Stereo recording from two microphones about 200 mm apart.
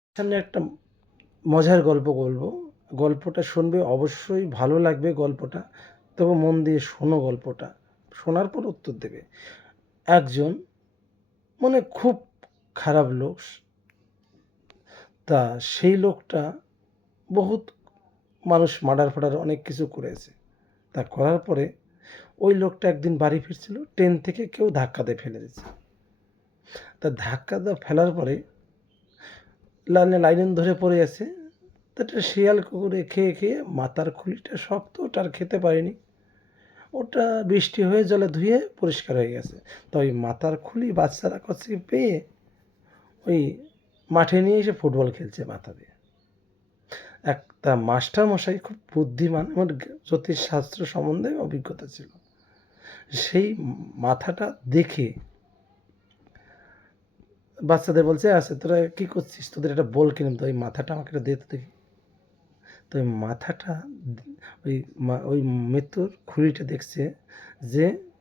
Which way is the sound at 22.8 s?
20° right (ahead or behind).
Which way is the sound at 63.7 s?
25° right (ahead or behind).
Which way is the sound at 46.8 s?
10° right (ahead or behind).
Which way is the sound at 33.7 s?
25° right (ahead or behind).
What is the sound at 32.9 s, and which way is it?
Speech, 10° right (ahead or behind).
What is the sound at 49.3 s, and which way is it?
Speech, 20° right (ahead or behind).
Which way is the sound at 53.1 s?
10° right (ahead or behind).